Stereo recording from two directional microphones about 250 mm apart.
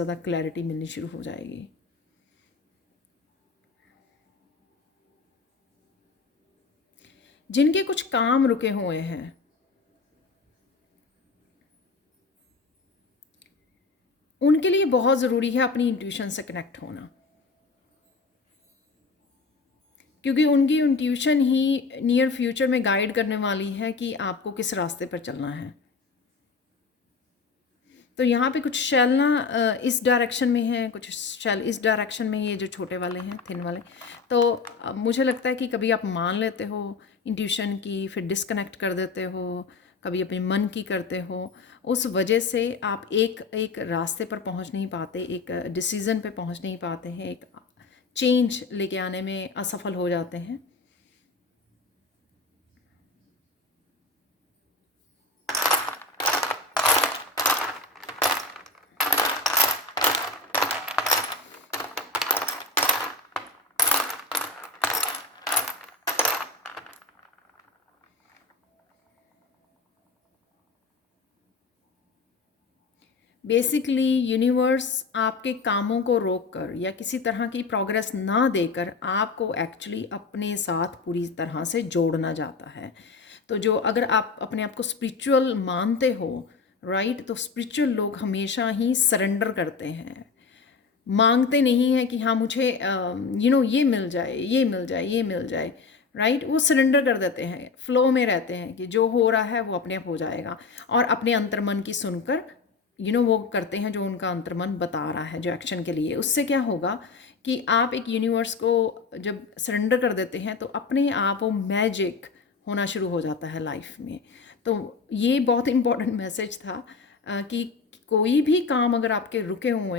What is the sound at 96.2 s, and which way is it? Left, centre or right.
Speech, left.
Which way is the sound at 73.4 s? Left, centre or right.
Left.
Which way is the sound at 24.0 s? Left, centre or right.
Left.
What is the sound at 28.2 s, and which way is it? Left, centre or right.
Speech, left.